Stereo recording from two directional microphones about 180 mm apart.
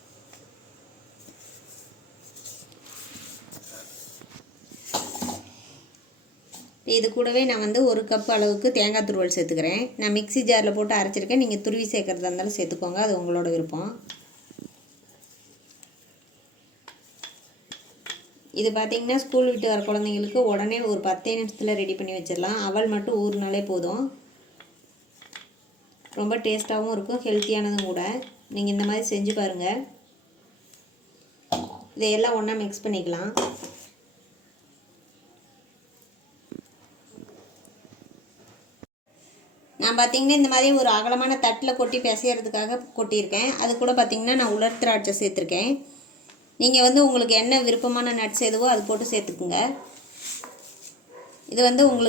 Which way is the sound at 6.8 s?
60° left (ahead or behind).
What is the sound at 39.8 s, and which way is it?
A woman's voice, 45° left (ahead or behind).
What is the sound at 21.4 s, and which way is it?
Speech, 35° left (ahead or behind).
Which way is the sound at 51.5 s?
50° left (ahead or behind).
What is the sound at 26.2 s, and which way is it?
Speech, 45° left (ahead or behind).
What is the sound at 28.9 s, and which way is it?
Speech, 45° left (ahead or behind).